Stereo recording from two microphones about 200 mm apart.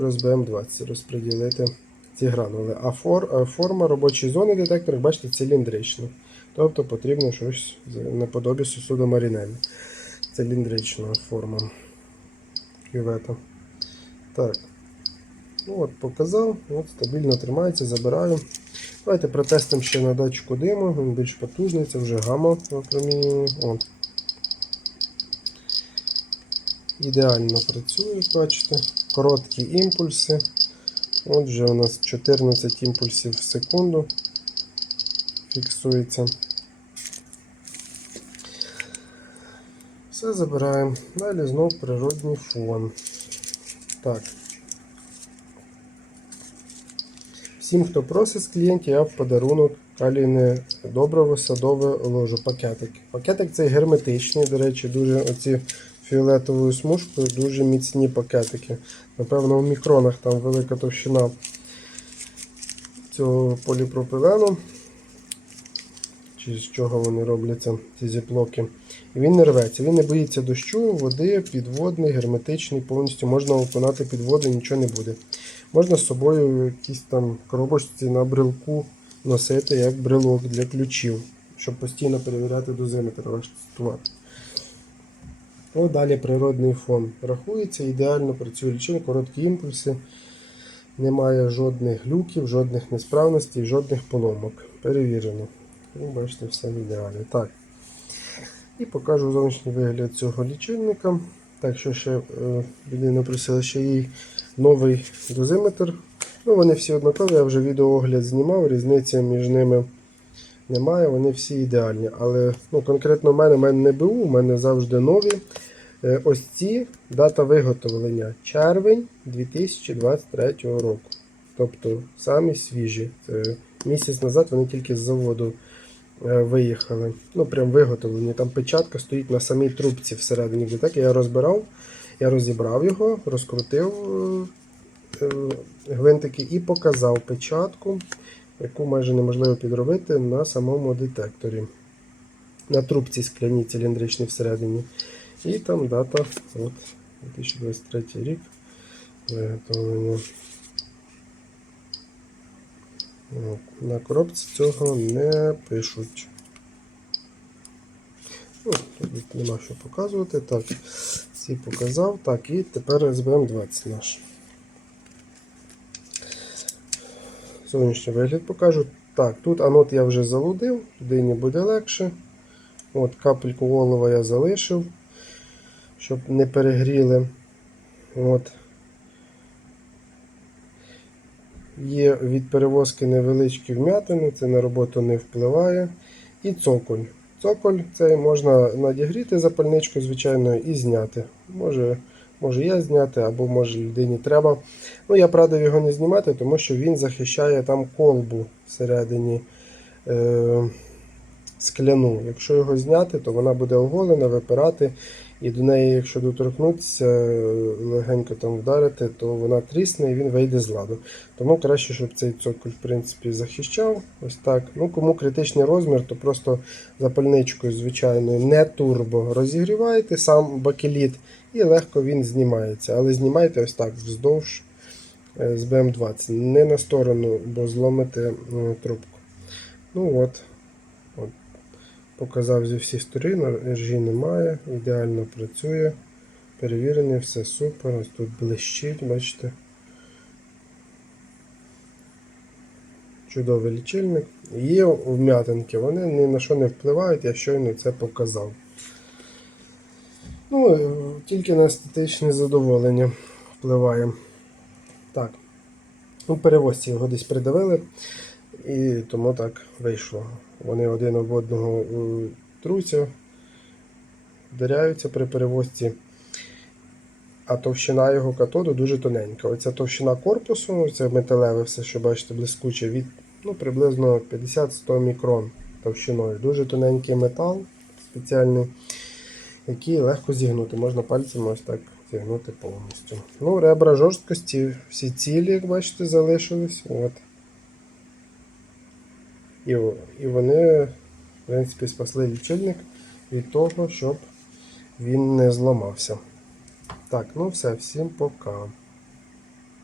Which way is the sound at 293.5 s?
25° left (ahead or behind).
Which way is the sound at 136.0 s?
5° left (ahead or behind).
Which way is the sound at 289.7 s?
5° left (ahead or behind).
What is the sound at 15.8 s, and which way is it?
Speech, 15° left (ahead or behind).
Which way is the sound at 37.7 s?
50° right (ahead or behind).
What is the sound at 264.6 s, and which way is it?
A man's voice, 5° left (ahead or behind).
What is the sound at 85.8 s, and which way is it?
Speech, 35° left (ahead or behind).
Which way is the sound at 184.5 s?
5° left (ahead or behind).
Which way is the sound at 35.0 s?
30° left (ahead or behind).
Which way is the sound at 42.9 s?
20° right (ahead or behind).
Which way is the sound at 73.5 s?
15° right (ahead or behind).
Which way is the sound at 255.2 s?
30° left (ahead or behind).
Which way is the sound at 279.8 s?
25° left (ahead or behind).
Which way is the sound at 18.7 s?
5° left (ahead or behind).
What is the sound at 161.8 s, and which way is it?
Speech, centre (ahead or behind).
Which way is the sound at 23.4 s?
15° right (ahead or behind).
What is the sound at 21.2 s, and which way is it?
Speech, 25° left (ahead or behind).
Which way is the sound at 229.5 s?
5° left (ahead or behind).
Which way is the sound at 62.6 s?
10° right (ahead or behind).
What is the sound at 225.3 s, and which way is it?
Speech, 5° left (ahead or behind).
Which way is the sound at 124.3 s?
10° left (ahead or behind).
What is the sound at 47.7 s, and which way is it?
Speech, 15° left (ahead or behind).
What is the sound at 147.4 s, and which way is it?
Speech, 5° left (ahead or behind).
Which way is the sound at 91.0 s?
20° left (ahead or behind).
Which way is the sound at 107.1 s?
10° right (ahead or behind).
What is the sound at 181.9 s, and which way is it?
Speech, 10° left (ahead or behind).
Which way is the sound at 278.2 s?
5° left (ahead or behind).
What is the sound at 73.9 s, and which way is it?
Speech, centre (ahead or behind).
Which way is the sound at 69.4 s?
5° left (ahead or behind).